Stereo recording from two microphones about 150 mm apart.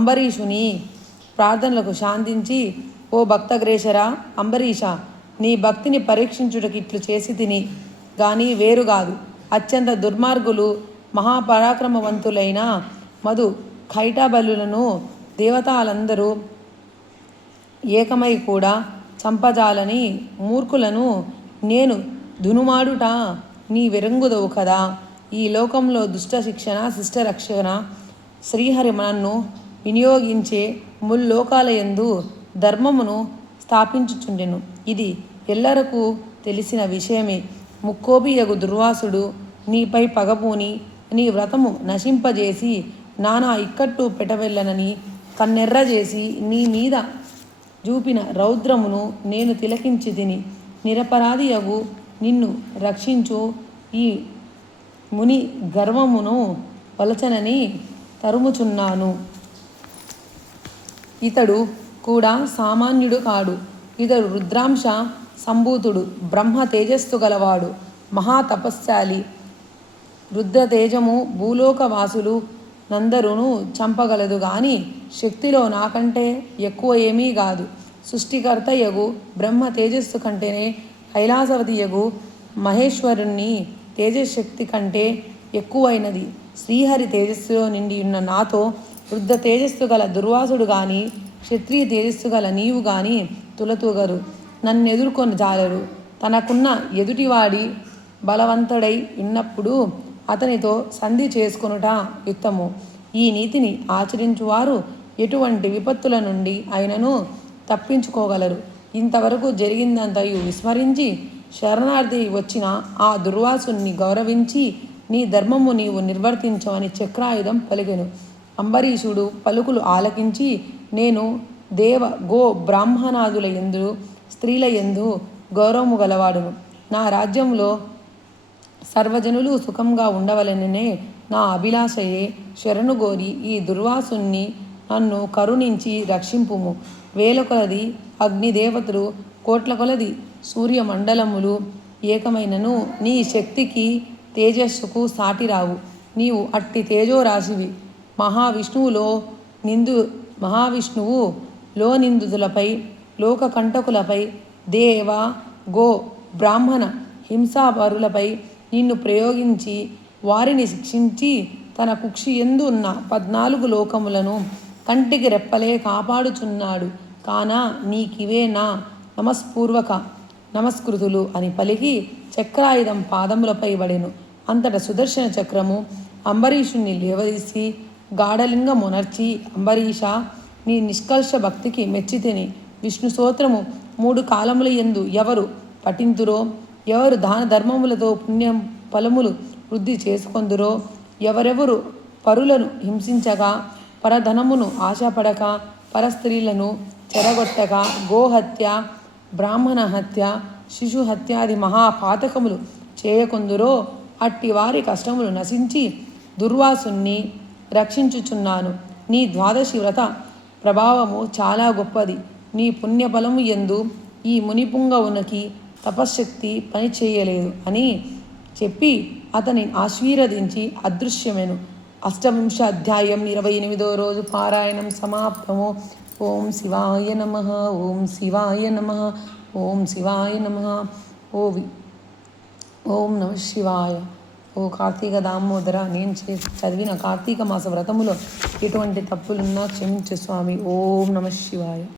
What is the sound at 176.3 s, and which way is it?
A man's voice, 30° left (ahead or behind).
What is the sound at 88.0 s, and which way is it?
A woman's voice, 30° left (ahead or behind).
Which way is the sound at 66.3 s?
30° left (ahead or behind).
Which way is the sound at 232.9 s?
25° left (ahead or behind).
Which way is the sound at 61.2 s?
30° left (ahead or behind).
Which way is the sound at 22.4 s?
35° left (ahead or behind).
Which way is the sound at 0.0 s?
30° left (ahead or behind).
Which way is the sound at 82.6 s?
25° left (ahead or behind).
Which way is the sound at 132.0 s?
30° left (ahead or behind).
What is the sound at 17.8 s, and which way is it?
A woman's voice, 30° left (ahead or behind).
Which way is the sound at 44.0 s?
30° left (ahead or behind).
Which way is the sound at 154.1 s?
30° left (ahead or behind).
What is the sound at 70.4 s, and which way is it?
A woman's voice, 30° left (ahead or behind).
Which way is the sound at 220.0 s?
30° left (ahead or behind).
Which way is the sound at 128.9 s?
30° left (ahead or behind).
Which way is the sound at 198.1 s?
30° left (ahead or behind).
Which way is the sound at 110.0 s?
30° left (ahead or behind).